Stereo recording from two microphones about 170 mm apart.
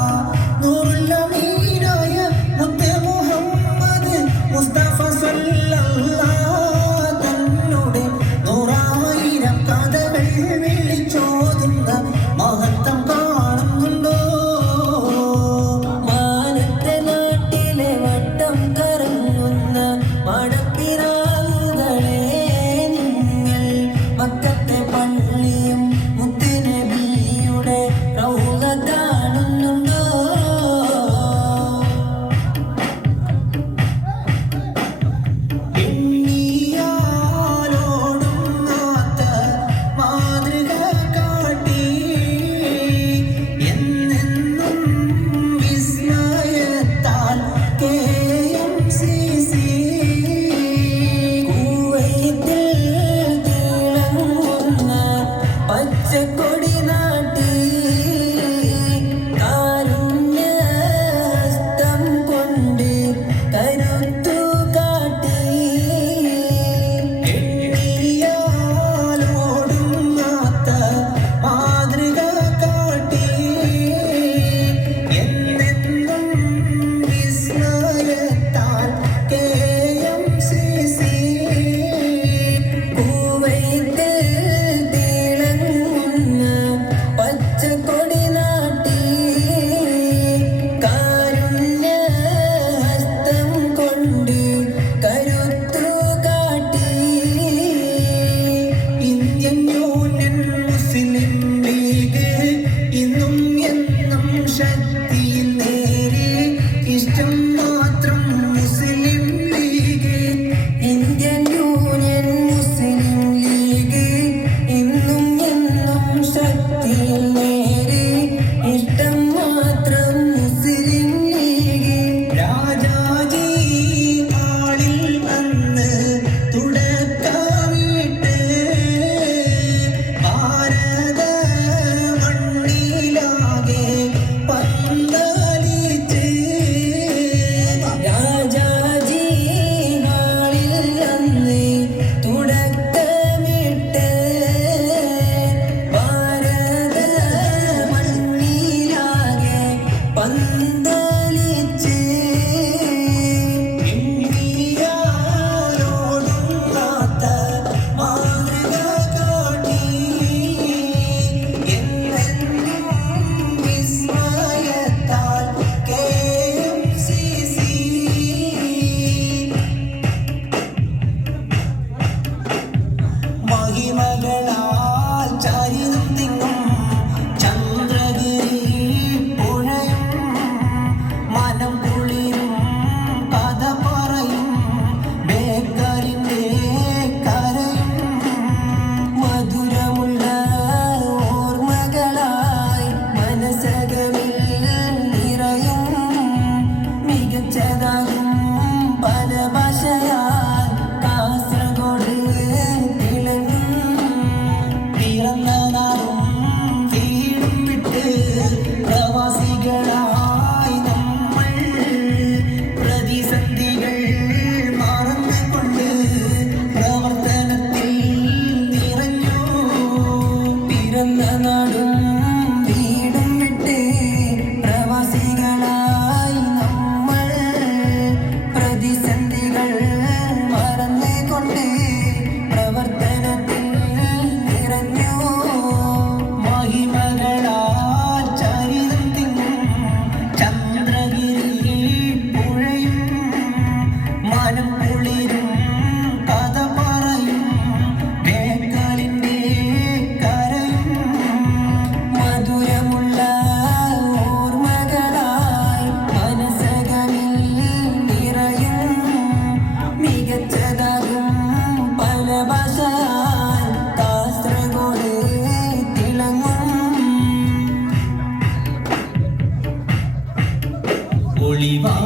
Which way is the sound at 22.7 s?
40° right (ahead or behind).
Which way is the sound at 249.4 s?
50° right (ahead or behind).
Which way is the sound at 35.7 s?
45° right (ahead or behind).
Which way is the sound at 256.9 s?
40° right (ahead or behind).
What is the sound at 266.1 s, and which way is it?
Music, 40° right (ahead or behind).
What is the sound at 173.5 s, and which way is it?
Music, 45° right (ahead or behind).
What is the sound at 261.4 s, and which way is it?
Music, 40° right (ahead or behind).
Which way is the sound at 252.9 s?
45° right (ahead or behind).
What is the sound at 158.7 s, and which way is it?
Music, 45° right (ahead or behind).